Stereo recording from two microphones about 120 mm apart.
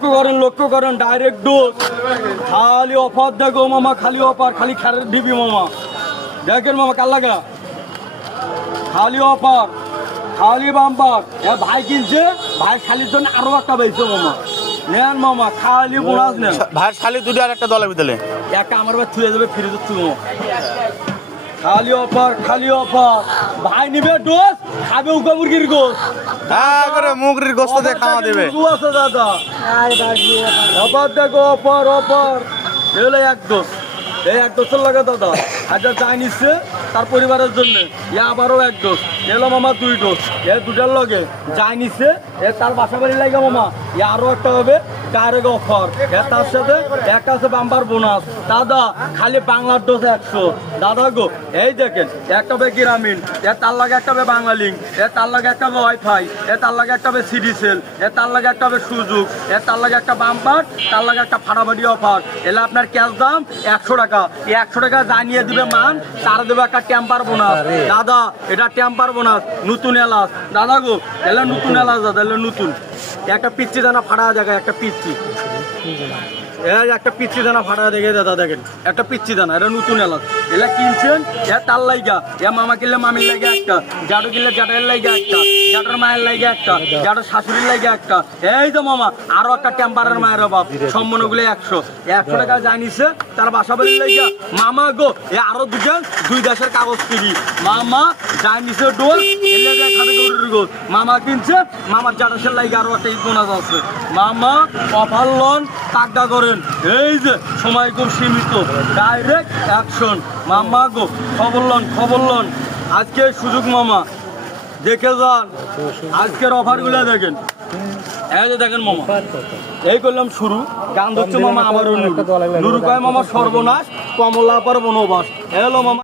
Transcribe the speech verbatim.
করেন লক্ষ্য করেন ডাইরেক্ট ডোজ খালি অফার দেখো মামা খালি অফার খালি খারের ডিবি মামা দেখেন মামা কার লাগা খালি অফার খালি বাম্পার ভাই কিনছে ভাই খালির জন্য আরো একটা পাইছে মামা নেন মামা খালি বোনাস নেন ভাই খালি দুটো আর একটা দলের ভিতরে একটা আমার ভাই থুয়ে যাবে ফিরে যাচ্ছে মামা খালি অফার খালি অফার ভাই নিবে ডোজ খাবে উকা মুরগির গোস হ্যাঁ করে মুরগির গোশত দিয়ে খাওয়া দেবে জু আছে দাদা অফার দেখো অফার অফার এগুলো এক ডোজ এই এক ডোজের লাগে দাদা হাজার চাই নিচ্ছে তার পরিবারের জন্য এ আবারও এক ডোজ এলো মামা দুই ডোজ এ দুটার লগে যাই নিচ্ছে এ তার বাসা বাড়ি লাগে মামা এ আরও একটা হবে ডাইরেক্ট অফার এ তার সাথে একটা আছে বাম্পার বোনাস দাদা খালি বাংলার ডোজ একশো দাদা গো এই দেখেন একটা হবে গ্রামীণ এ তার লাগে একটা হবে বাঙালিং এ তার লাগে একটা হবে ওয়াইফাই এ তার লাগে একটা হবে সিডি সেল এ তার লাগে একটা হবে সুযোগ এ তার লাগে একটা বাম্পার তার লাগে একটা ফাটাফাটি অফার এলে আপনার ক্যাশ দাম একশো টাকা এই একশো টাকা জানিয়ে দিবে মান তার দেবে একটা টেম্পার বোনাস দাদা এটা টেম্পার বোনাস নতুন এলাচ দাদা গো এলে নতুন এলাচ দাদা এলে নতুন একটা পিচ্ছি দানা ফাটা জায়গায় একটা পিচ্ছি একটা পিচ্ছি দানা ফাটা দেখে দাদা দেখেন একটা পিচ্ছি দানা এটা নতুন এলাচ এলা কিনছেন এ তার লাইগা এ মামা কিনলে মামির লাগে একটা জাডু কিনলে জাটারের লাগে একটা জাটার মায়ের লাগে একটা জাটার শাশুড়ির লাগে একটা এই তো মামা আরো একটা টেম্পারের মায়ের বাপ সম্মানগুলো একশো একশো টাকা জানিছে তার বাসা বাড়ির লাগে মামা গো এ আরো দুজন দুই দেশের কাগজ কিনি মামা জানিছে ডোল এলে খাবে গরুর গোল মামা কিনছে মামার জাটাসের লাগে আরো একটা ঈদ বোনাস আছে মামা অফার লন টাকা করেন এই যে সময় খুব সীমিত ডাইরেক্ট অ্যাকশন মামা গো খবর লন খবর লন আজকে সুযোগ মামা দেখে যান আজকের অফারগুলো দেখেন এই যে দেখেন মামা এই করলাম শুরু গান ধরছে মামা আবারও নুরু নুরু কয় মামা সর্বনাশ কমলা পার বনবাস এলো মামা।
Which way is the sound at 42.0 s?
65° left (ahead or behind).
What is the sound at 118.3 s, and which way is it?
A man's voice, 55° left (ahead or behind).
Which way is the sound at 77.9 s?
85° left.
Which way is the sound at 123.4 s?
60° left (ahead or behind).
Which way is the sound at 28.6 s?
30° left (ahead or behind).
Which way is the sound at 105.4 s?
55° left (ahead or behind).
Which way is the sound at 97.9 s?
40° left (ahead or behind).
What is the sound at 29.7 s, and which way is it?
A man's voice, 45° left (ahead or behind).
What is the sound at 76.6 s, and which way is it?
Speech, 55° left (ahead or behind).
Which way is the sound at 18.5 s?
75° left (ahead or behind).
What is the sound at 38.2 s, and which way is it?
A man's voice, 45° left (ahead or behind).